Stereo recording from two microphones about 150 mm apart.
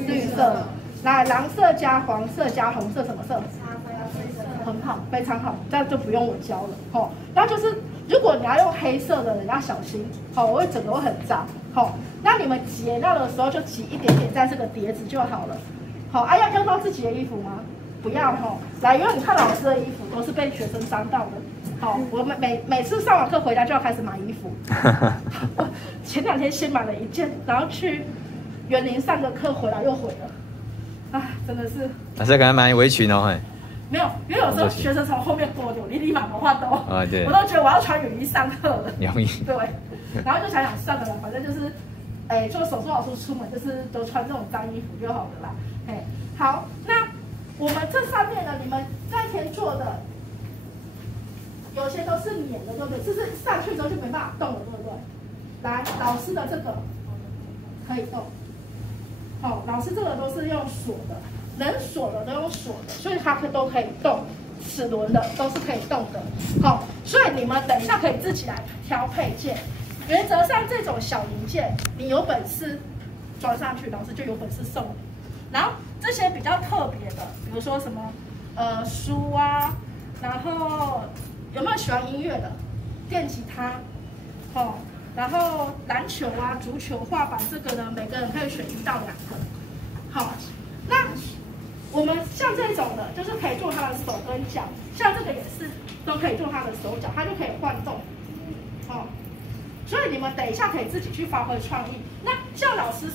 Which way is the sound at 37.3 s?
15° right (ahead or behind).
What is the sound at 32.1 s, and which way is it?
Speech, 20° left (ahead or behind).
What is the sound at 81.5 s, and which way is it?
A woman's voice, 5° left (ahead or behind).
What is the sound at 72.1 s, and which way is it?
A woman's voice, centre (ahead or behind).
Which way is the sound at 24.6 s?
15° left (ahead or behind).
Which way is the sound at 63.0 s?
Centre (ahead or behind).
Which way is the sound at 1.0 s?
5° right (ahead or behind).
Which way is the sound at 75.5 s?
5° left (ahead or behind).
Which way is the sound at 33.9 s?
10° right (ahead or behind).